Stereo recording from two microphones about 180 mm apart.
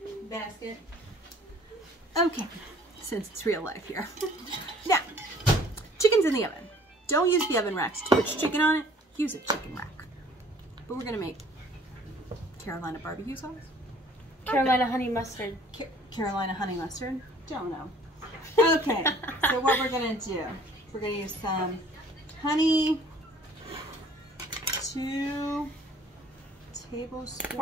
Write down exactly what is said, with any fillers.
basket. Okay, since it's real life here. Now, chicken's in the oven. Don't use the oven rack to put your chicken on it. Use a chicken rack. But we're gonna make Carolina barbecue sauce. Carolina okay. honey mustard. Ca Carolina honey mustard? Don't know. Okay, so what we're gonna do, we're gonna use some honey, two tablespoons.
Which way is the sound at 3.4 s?
15° left (ahead or behind).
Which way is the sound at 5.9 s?
15° left (ahead or behind).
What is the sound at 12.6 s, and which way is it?
A woman's voice, 15° left (ahead or behind).